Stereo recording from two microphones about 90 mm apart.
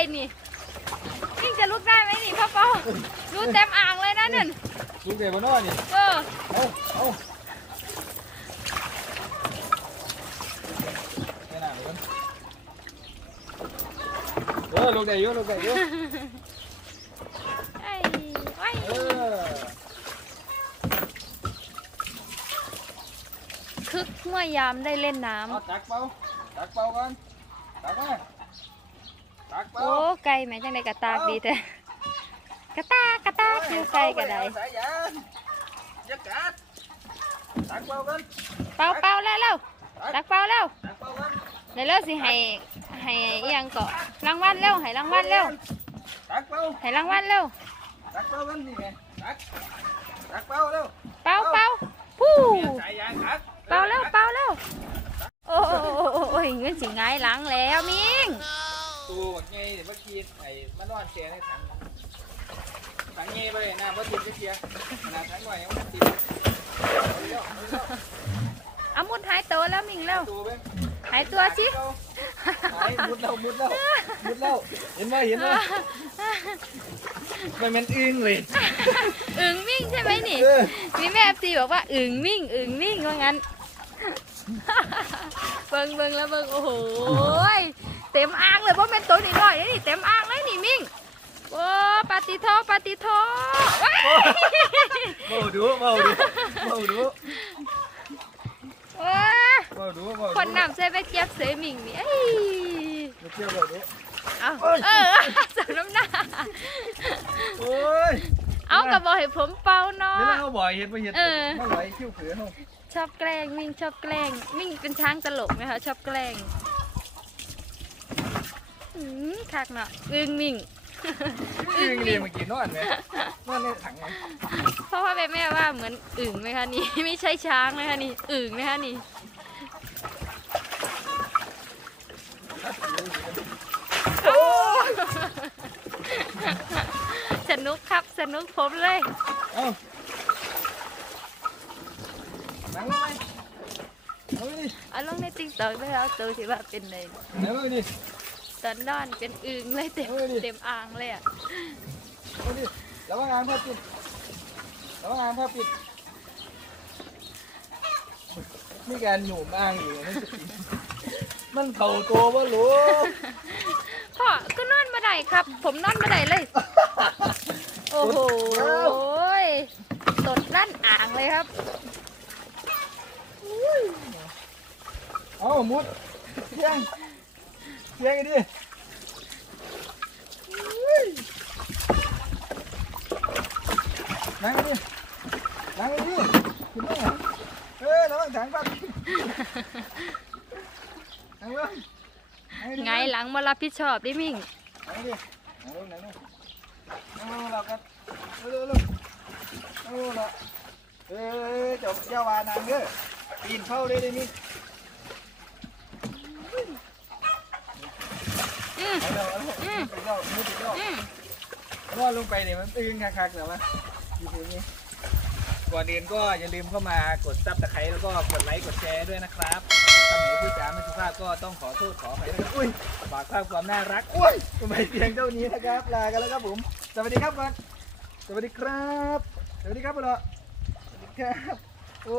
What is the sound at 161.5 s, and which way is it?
Speech, 90° right.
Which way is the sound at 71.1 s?
30° right (ahead or behind).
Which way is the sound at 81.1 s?
10° left (ahead or behind).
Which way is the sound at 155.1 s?
80° right.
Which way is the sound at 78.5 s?
15° right (ahead or behind).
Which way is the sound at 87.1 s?
45° right (ahead or behind).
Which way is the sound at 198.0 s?
10° right (ahead or behind).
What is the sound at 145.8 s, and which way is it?
Speech, 30° right (ahead or behind).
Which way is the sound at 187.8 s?
30° left (ahead or behind).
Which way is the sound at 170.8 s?
30° right (ahead or behind).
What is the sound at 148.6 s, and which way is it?
Speech, 5° right (ahead or behind).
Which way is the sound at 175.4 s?
90° right.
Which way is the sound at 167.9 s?
35° right (ahead or behind).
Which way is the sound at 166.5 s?
35° right (ahead or behind).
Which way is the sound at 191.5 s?
5° left (ahead or behind).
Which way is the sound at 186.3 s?
15° left (ahead or behind).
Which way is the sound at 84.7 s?
15° left (ahead or behind).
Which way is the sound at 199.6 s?
20° right (ahead or behind).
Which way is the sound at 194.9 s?
Centre (ahead or behind).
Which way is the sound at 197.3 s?
5° left (ahead or behind).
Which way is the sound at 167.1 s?
50° right (ahead or behind).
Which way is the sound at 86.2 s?
50° right (ahead or behind).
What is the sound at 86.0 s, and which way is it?
Speech, 30° right (ahead or behind).